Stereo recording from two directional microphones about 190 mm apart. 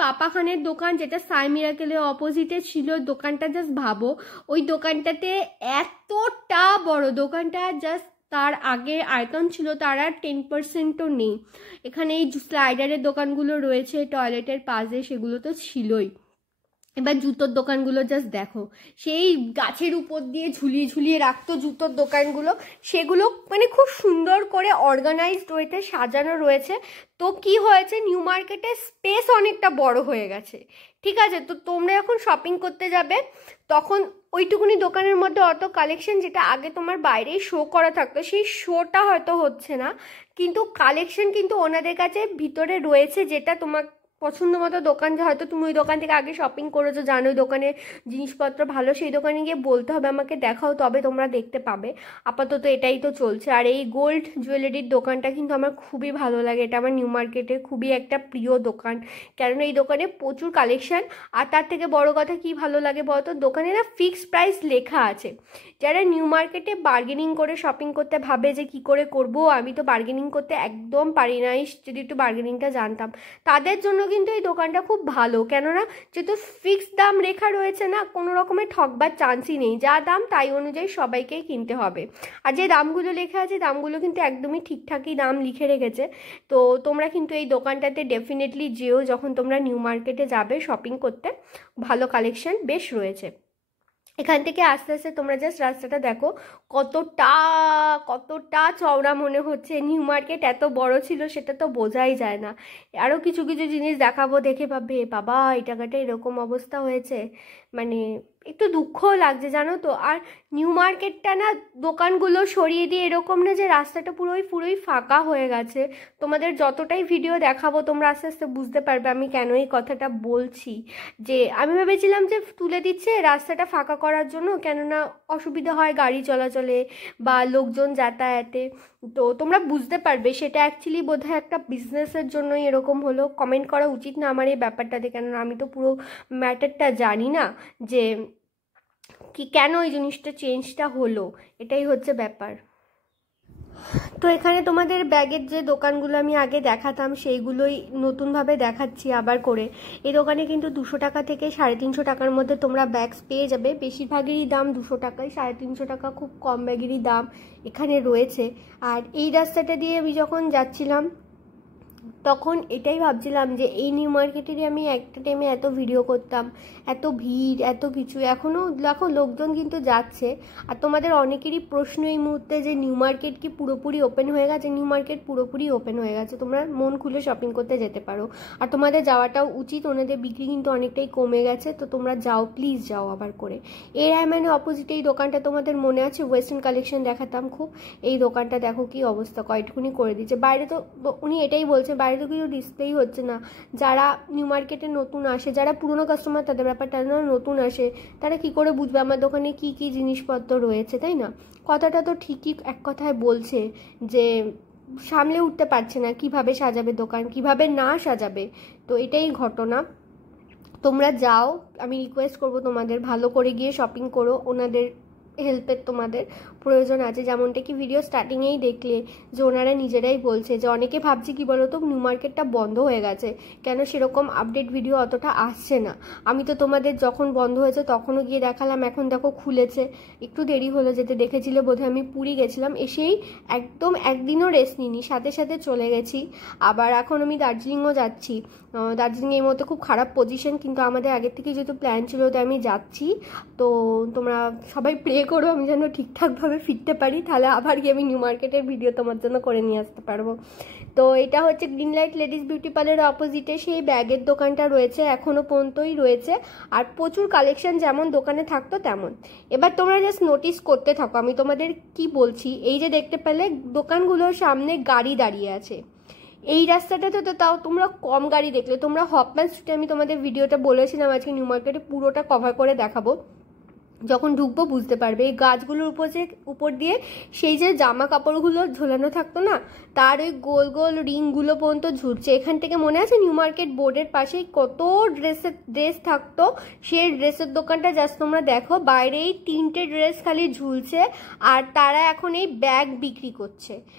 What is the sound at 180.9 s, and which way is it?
A woman's voice, 15° left (ahead or behind).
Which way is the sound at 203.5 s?
15° left (ahead or behind).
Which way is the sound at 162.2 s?
10° left (ahead or behind).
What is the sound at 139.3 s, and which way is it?
A woman's voice, 5° left (ahead or behind).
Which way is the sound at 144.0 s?
10° left (ahead or behind).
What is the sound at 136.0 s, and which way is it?
A woman's voice, centre (ahead or behind).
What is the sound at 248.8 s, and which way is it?
A woman's voice, 10° left (ahead or behind).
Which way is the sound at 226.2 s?
15° left (ahead or behind).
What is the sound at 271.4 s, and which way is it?
A woman's voice, 15° left (ahead or behind).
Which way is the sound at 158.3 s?
15° left (ahead or behind).